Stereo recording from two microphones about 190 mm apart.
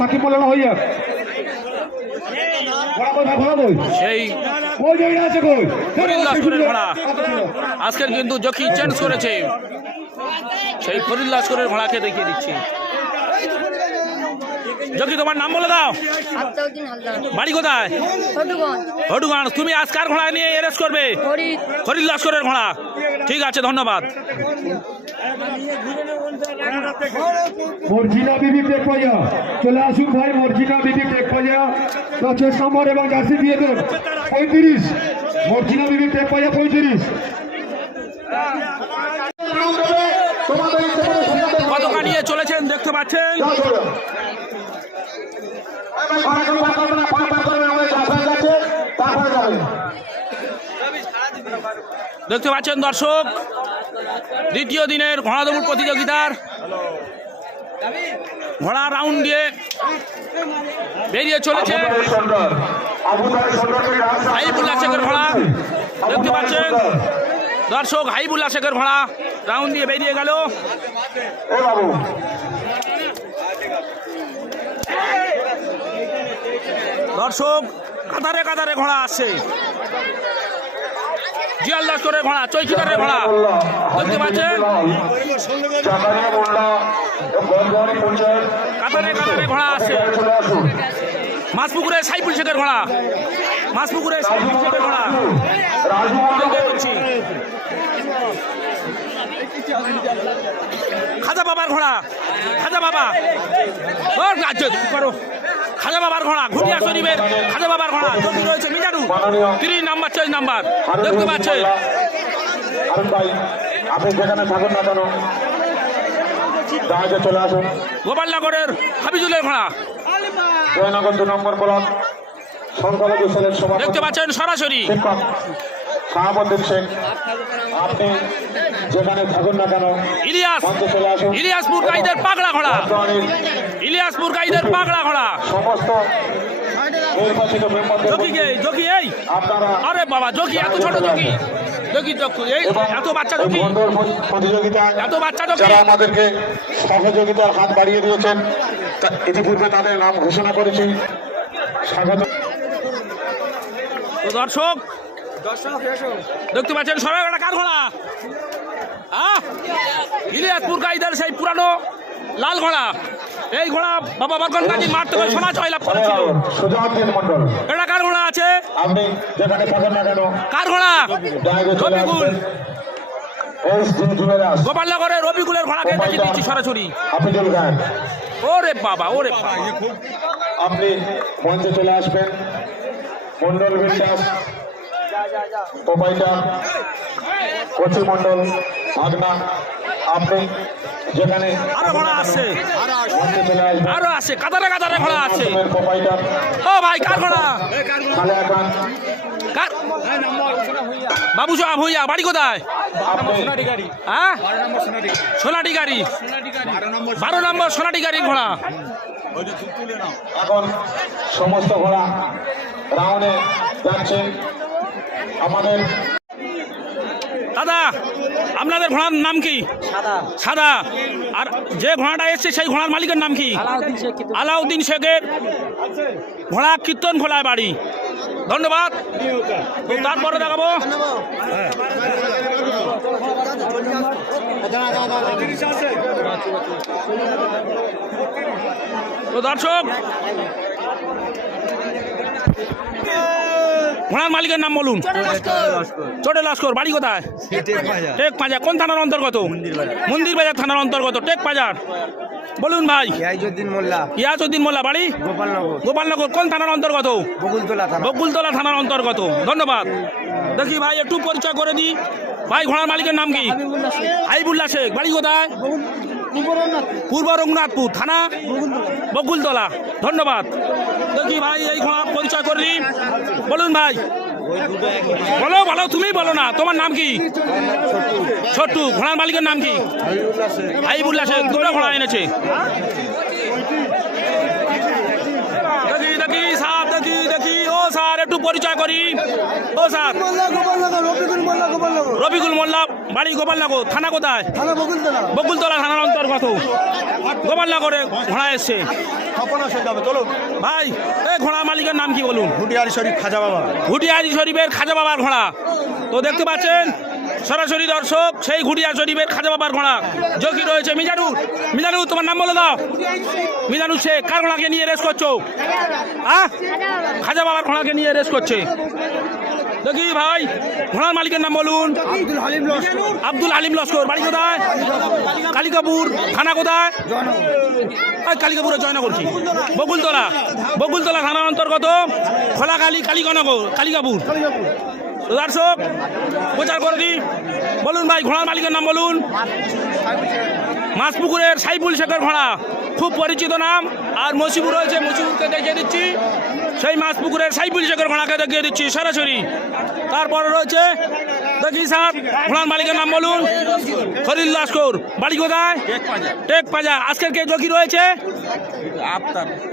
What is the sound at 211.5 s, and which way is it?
A man's voice, 30° right (ahead or behind).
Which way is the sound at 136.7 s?
60° right (ahead or behind).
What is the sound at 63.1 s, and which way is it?
A man's voice, 15° left (ahead or behind).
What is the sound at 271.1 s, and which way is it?
A man's voice, 20° right (ahead or behind).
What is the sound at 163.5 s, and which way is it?
A man's voice, 15° right (ahead or behind).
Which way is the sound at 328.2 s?
15° right (ahead or behind).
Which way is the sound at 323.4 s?
10° right (ahead or behind).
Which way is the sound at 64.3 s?
Centre (ahead or behind).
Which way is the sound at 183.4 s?
55° left (ahead or behind).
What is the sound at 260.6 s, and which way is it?
A man's voice, 15° right (ahead or behind).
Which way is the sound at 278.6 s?
5° right (ahead or behind).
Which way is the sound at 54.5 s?
Centre (ahead or behind).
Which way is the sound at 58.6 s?
15° right (ahead or behind).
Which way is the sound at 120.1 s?
55° left (ahead or behind).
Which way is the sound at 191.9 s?
15° right (ahead or behind).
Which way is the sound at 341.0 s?
5° right (ahead or behind).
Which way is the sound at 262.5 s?
Centre (ahead or behind).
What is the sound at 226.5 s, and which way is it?
A man's voice, 15° right (ahead or behind).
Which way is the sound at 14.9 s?
10° right (ahead or behind).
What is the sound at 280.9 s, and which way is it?
A man's voice, centre (ahead or behind).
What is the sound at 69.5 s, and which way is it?
A man's voice, 5° right (ahead or behind).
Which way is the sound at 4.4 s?
20° right (ahead or behind).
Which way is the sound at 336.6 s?
5° right (ahead or behind).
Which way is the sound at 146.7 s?
45° right (ahead or behind).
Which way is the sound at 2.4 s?
35° right (ahead or behind).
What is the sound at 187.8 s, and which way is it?
A man's voice, 15° right (ahead or behind).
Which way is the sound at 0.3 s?
Centre (ahead or behind).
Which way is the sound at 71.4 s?
15° left (ahead or behind).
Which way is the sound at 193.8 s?
10° right (ahead or behind).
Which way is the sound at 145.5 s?
55° right (ahead or behind).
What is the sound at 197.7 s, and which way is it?
Speech, 55° left (ahead or behind).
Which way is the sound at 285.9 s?
10° right (ahead or behind).